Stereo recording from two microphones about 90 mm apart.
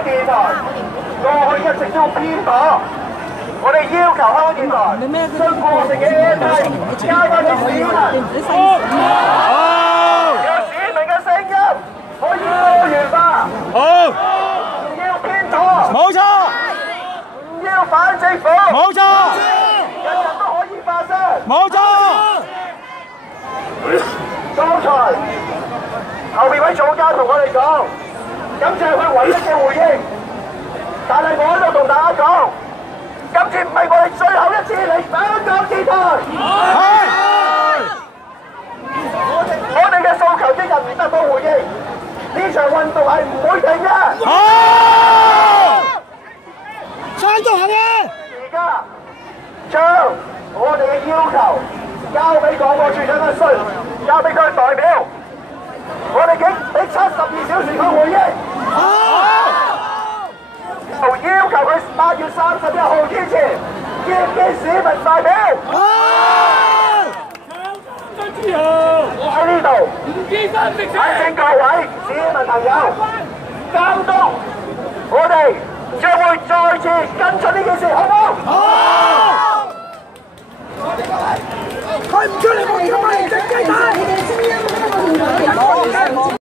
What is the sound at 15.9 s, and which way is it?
A man's voice, 50° left (ahead or behind).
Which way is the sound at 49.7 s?
5° right (ahead or behind).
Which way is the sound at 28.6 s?
5° right (ahead or behind).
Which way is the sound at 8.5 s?
Centre (ahead or behind).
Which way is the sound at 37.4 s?
15° left (ahead or behind).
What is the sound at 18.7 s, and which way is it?
Speech, 50° left (ahead or behind).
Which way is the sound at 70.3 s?
Centre (ahead or behind).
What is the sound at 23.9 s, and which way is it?
Chatter, 15° left (ahead or behind).